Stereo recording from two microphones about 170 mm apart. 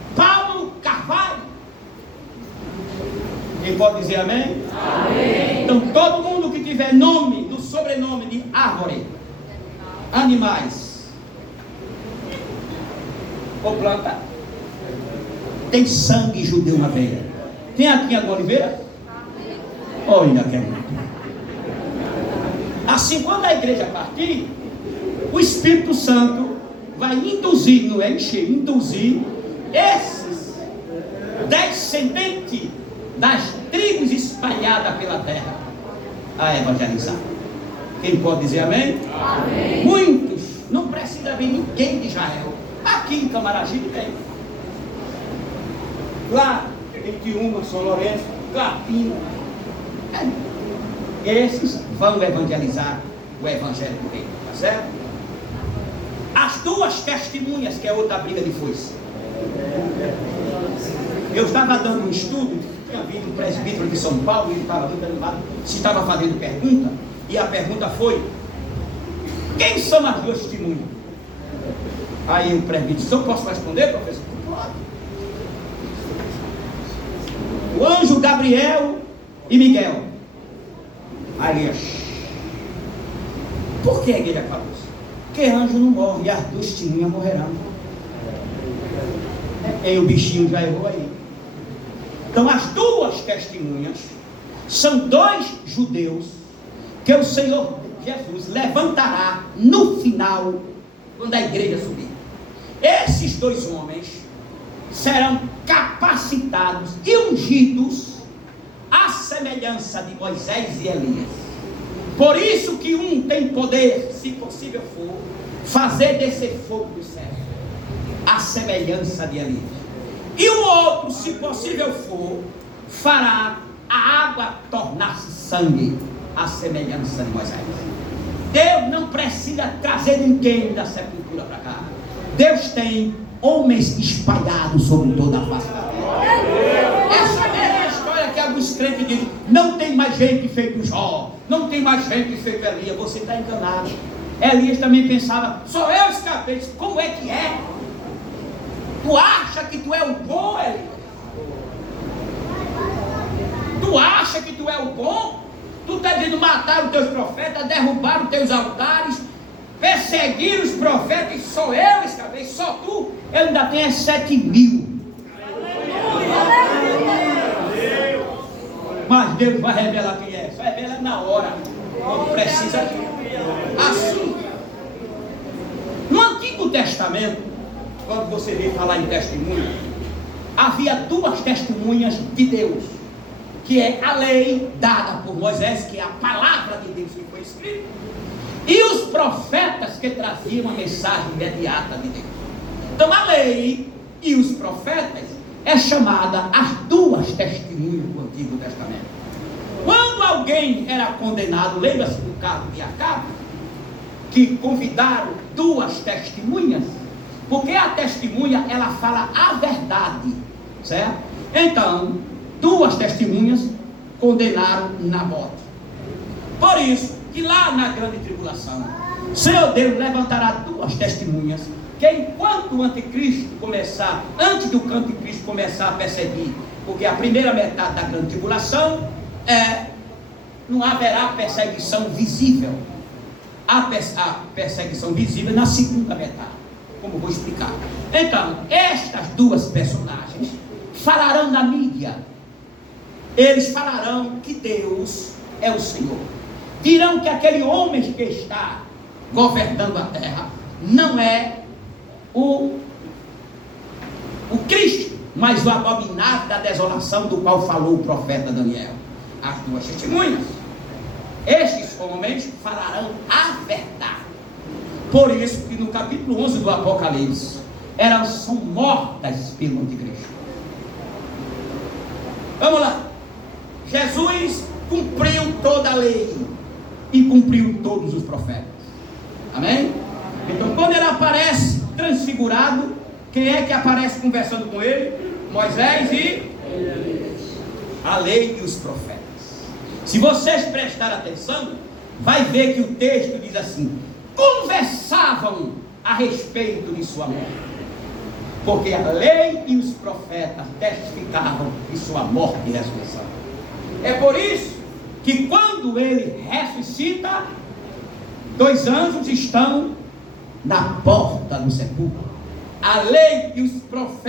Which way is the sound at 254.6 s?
60° right (ahead or behind).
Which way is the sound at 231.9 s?
50° right (ahead or behind).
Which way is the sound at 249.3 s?
55° right (ahead or behind).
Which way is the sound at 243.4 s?
55° right (ahead or behind).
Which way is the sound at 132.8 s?
55° right (ahead or behind).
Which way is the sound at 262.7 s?
55° right (ahead or behind).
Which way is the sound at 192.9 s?
55° right (ahead or behind).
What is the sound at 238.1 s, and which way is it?
A man's voice, 55° right (ahead or behind).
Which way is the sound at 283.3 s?
60° right (ahead or behind).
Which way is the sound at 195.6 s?
55° right (ahead or behind).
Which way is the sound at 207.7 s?
55° right (ahead or behind).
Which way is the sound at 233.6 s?
60° right (ahead or behind).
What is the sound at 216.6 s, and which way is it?
A man's voice, 55° right (ahead or behind).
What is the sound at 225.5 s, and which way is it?
A man's voice, 50° right (ahead or behind).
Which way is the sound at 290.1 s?
55° right (ahead or behind).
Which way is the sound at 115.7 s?
55° right (ahead or behind).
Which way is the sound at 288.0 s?
60° right (ahead or behind).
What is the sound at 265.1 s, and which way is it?
A man's voice, 55° right (ahead or behind).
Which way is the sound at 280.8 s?
60° right (ahead or behind).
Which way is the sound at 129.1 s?
55° right (ahead or behind).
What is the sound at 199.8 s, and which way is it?
A man's voice, 60° right (ahead or behind).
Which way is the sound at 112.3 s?
60° right (ahead or behind).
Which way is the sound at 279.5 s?
60° right (ahead or behind).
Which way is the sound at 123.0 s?
50° right (ahead or behind).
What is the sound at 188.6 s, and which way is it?
A man's voice, 55° right (ahead or behind).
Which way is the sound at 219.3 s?
60° right (ahead or behind).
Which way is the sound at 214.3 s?
60° right (ahead or behind).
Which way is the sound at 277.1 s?
60° right (ahead or behind).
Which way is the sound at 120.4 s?
55° right (ahead or behind).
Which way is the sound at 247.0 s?
55° right (ahead or behind).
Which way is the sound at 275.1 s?
55° right (ahead or behind).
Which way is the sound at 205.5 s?
60° right (ahead or behind).